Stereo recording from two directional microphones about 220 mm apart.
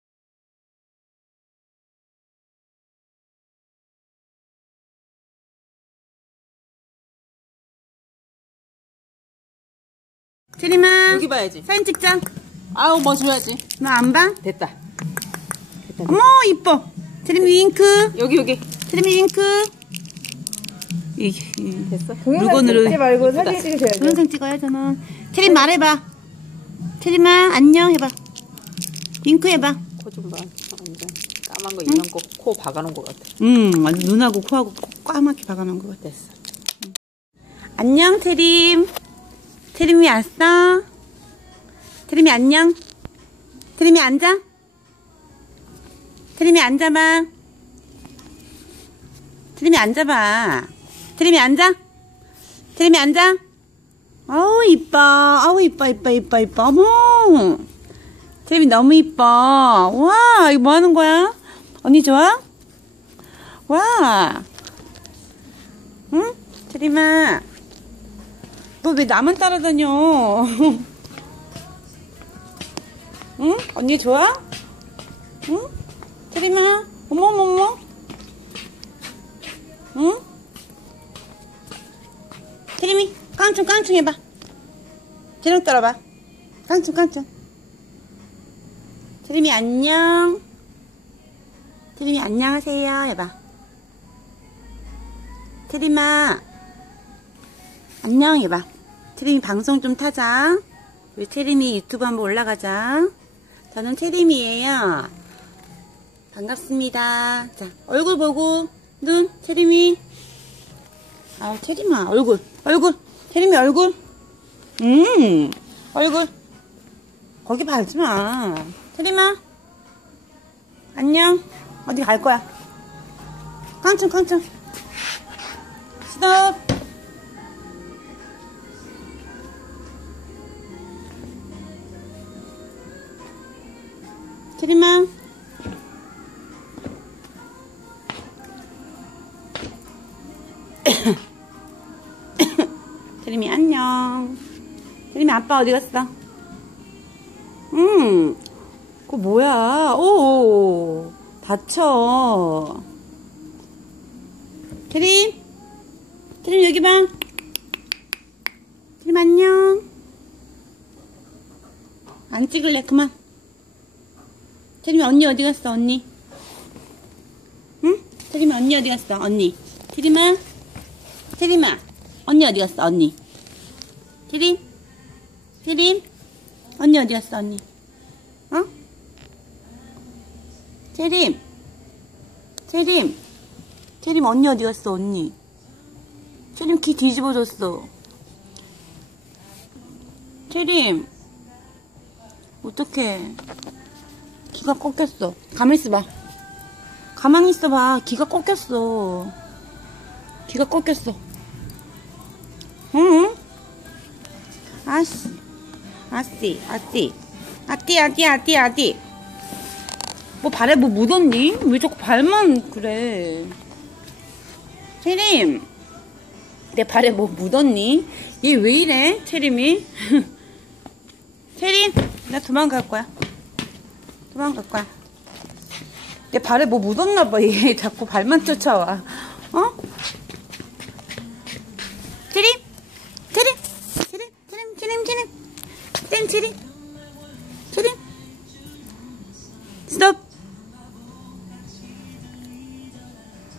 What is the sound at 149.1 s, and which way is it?
Speech, 15° right (ahead or behind).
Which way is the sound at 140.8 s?
5° right (ahead or behind).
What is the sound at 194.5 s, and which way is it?
Speech, 15° right (ahead or behind).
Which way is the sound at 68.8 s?
15° right (ahead or behind).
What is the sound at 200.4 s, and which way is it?
Speech, 25° right (ahead or behind).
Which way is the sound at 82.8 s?
30° right (ahead or behind).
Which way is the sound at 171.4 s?
15° right (ahead or behind).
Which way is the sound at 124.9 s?
30° left (ahead or behind).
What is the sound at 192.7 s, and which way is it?
A woman's voice, 15° right (ahead or behind).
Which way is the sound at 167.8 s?
15° right (ahead or behind).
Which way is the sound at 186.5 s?
15° right (ahead or behind).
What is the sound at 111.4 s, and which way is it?
A woman's voice, 20° right (ahead or behind).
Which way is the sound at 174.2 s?
20° right (ahead or behind).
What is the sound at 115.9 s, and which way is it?
A woman's voice, 20° right (ahead or behind).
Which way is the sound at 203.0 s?
25° right (ahead or behind).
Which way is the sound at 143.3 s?
5° right (ahead or behind).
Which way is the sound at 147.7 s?
15° right (ahead or behind).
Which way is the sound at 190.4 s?
20° right (ahead or behind).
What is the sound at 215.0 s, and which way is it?
Speech, 5° right (ahead or behind).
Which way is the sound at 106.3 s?
15° right (ahead or behind).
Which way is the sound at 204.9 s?
Centre (ahead or behind).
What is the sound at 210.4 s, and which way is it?
Speech, centre (ahead or behind).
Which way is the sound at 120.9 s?
15° right (ahead or behind).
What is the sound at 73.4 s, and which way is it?
A woman's voice, 25° right (ahead or behind).